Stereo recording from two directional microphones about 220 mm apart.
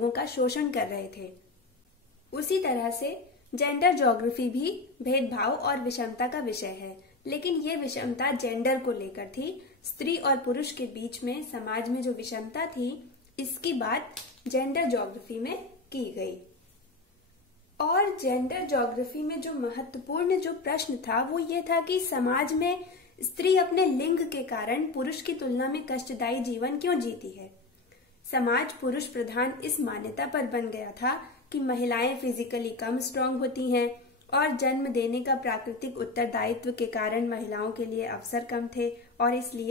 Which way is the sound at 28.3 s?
50° left (ahead or behind).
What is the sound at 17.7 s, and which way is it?
A woman's voice, 45° left (ahead or behind).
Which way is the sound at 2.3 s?
50° left (ahead or behind).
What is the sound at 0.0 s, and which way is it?
A woman's voice, 45° left (ahead or behind).